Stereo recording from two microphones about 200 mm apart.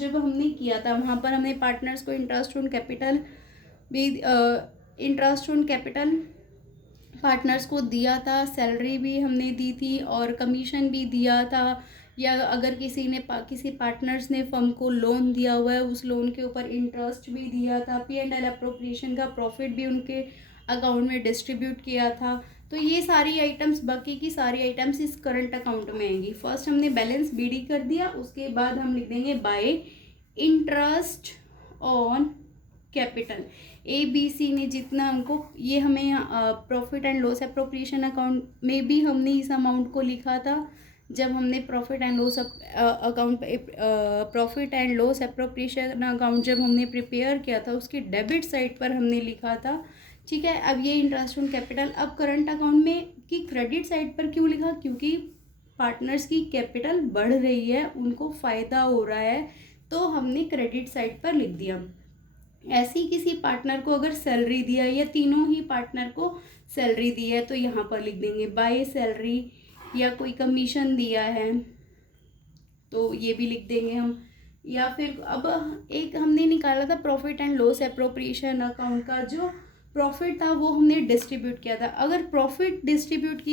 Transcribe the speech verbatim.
जब हमने किया था वहाँ पर हमने पार्टनर्स को इंटरेस्ट ऑन कैपिटल भी इंटरेस्ट ऑन कैपिटल पार्टनर्स को दिया था, सैलरी भी हमने दी थी और कमीशन भी दिया था। या अगर किसी ने किसी पार्टनर्स ने फर्म को लोन दिया हुआ है उस लोन के ऊपर इंटरेस्ट भी दिया था। पी एंड एल अप्रोप्रिएशन का प्रॉफिट भी उनके अकाउंट में डिस्ट्रीब्यूट किया था। तो ये सारी आइटम्स, बाकी की सारी आइटम्स इस करंट अकाउंट में आएंगी। फर्स्ट हमने बैलेंस बी डी कर दिया, उसके बाद हम लिख देंगे bye interest on capital. A B C ने जितना हमको, ये हमें profit and loss appropriation account में भी हमने इस अमाउंट को लिखा था जब हमने profit and loss account profit and loss appropriation account जब हमने प्रिपेयर किया था उसकी डेबिट साइड पर हमने लिखा था। ठीक है, अब ये इंटरेस्ट ऑन कैपिटल। अब करंट अकाउंट में कि क्रेडिट साइड पर क्यों लिखा, क्योंकि पार्टनर्स की कैपिटल बढ़ रही है, उनको फ़ायदा हो रहा है, तो हमने क्रेडिट साइड पर लिख दिया। ऐसे ही किसी पार्टनर को अगर सैलरी दिया या तीनों ही पार्टनर को सैलरी दी है तो यहाँ पर लिख देंगे बाय सैलरी, या कोई कमीशन दिया है तो ये भी लिख देंगे हम। या फिर अब एक हमने निकाला था profit and loss appropriation account का, जो प्रॉफिट था वो हमने डिस्ट्रीब्यूट किया था। अगर प्रॉफिट डिस्ट्रीब्यूट की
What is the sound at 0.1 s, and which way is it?
A woman's voice, 55° left (ahead or behind).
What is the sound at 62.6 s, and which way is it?
A woman's voice, 50° left (ahead or behind).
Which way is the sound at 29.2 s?
55° left (ahead or behind).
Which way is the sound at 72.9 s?
50° left (ahead or behind).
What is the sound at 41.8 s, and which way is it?
Speech, 50° left (ahead or behind).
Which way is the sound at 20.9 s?
50° left (ahead or behind).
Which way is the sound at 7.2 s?
50° left (ahead or behind).